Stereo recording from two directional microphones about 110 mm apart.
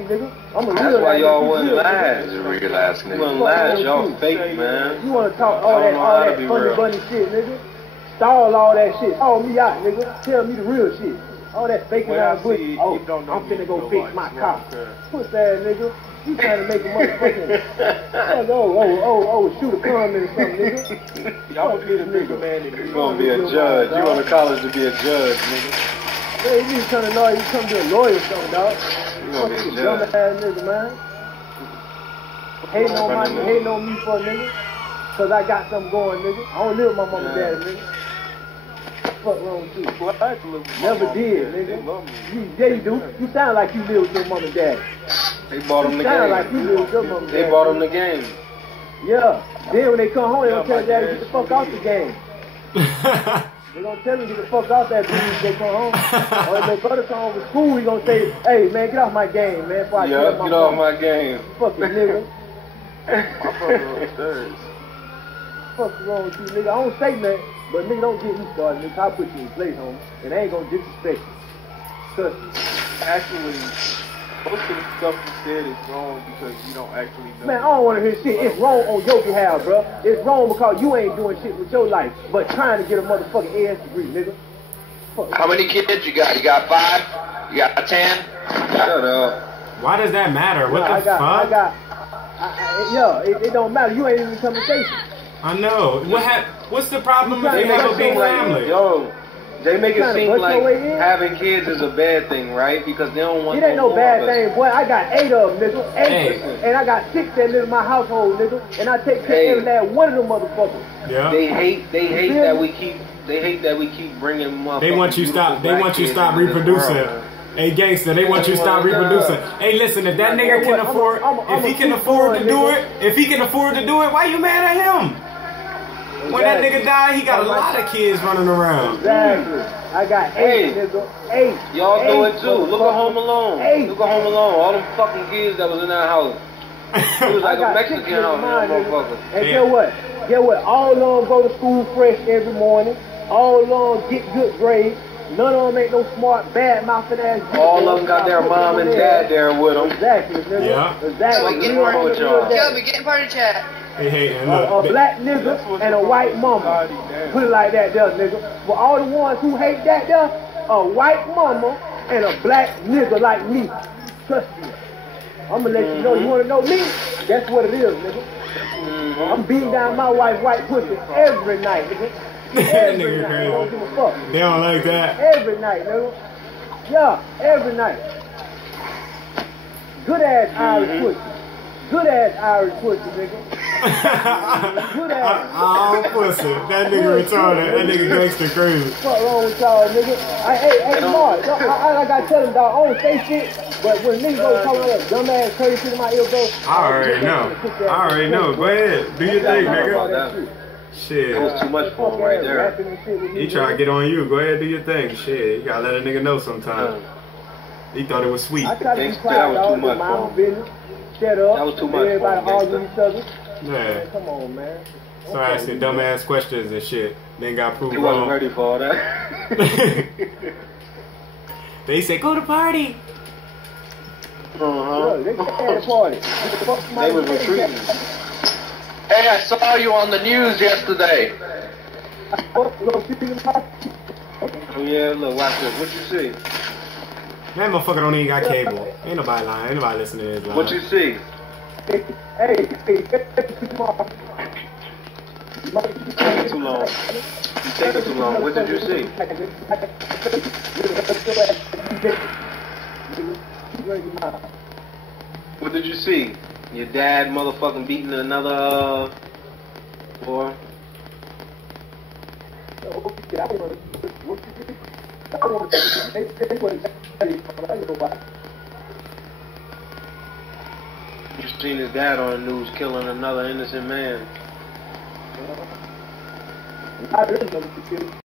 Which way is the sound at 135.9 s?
35° right (ahead or behind).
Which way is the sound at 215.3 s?
45° right (ahead or behind).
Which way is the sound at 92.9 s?
20° right (ahead or behind).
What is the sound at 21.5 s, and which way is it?
Speech, 35° right (ahead or behind).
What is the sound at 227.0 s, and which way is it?
Speech, 25° right (ahead or behind).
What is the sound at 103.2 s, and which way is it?
Speech, 35° right (ahead or behind).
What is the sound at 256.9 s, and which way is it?
Speech, 40° right (ahead or behind).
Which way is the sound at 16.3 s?
25° right (ahead or behind).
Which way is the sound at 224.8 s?
40° right (ahead or behind).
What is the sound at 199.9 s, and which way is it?
A man's voice, 20° right (ahead or behind).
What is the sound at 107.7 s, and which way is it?
Speech, 15° right (ahead or behind).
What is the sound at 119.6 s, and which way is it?
A man's voice, 45° right (ahead or behind).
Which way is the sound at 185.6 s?
45° right (ahead or behind).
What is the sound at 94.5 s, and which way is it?
Speech, 40° right (ahead or behind).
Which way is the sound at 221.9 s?
55° right (ahead or behind).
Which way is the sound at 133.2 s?
40° right (ahead or behind).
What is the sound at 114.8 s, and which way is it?
Speech, 45° right (ahead or behind).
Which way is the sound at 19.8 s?
15° right (ahead or behind).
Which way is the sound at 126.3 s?
40° right (ahead or behind).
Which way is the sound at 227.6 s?
45° right (ahead or behind).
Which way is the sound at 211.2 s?
25° right (ahead or behind).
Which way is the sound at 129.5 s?
10° right (ahead or behind).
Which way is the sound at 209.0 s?
30° right (ahead or behind).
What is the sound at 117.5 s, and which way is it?
A man's voice, 55° right (ahead or behind).